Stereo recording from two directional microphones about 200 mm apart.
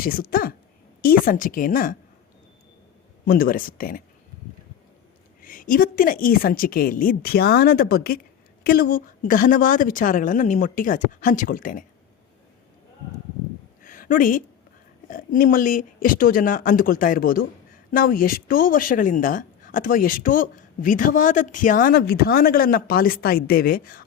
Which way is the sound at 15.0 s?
40° left (ahead or behind).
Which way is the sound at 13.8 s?
45° left (ahead or behind).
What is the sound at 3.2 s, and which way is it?
A woman's voice, 45° left (ahead or behind).